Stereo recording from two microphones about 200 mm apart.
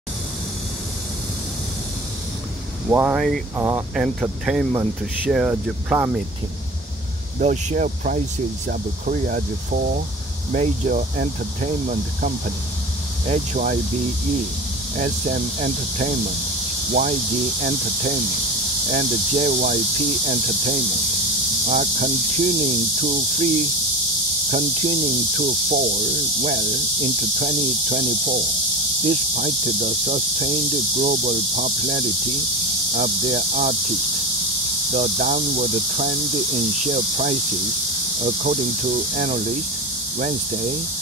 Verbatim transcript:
Why are entertainment shares plummeting? The share prices of Korea's four major entertainment companies, H Y B E, S M Entertainment, Y G Entertainment, and J Y P Entertainment, are continuing to free, continuing to fall well into twenty twenty-four, despite the sustained global popularity of their artists. The downward trend in share prices, according to analysts, Wednesday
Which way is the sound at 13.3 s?
35° right (ahead or behind).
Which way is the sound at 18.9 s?
35° right (ahead or behind).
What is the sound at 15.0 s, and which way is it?
Speech, 35° right (ahead or behind).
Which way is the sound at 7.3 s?
35° right (ahead or behind).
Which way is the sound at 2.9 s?
10° right (ahead or behind).